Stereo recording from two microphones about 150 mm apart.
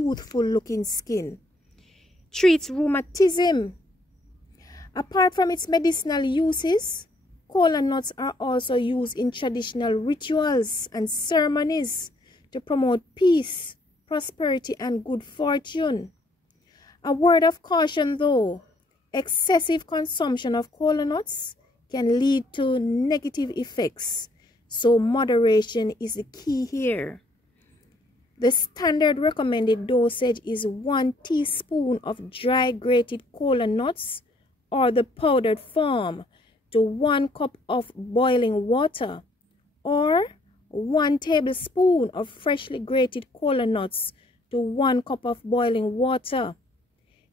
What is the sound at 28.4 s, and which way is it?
A woman's voice, 30° left (ahead or behind).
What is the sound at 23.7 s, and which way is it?
Speech, 25° left (ahead or behind).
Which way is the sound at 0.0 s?
25° left (ahead or behind).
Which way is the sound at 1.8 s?
Centre (ahead or behind).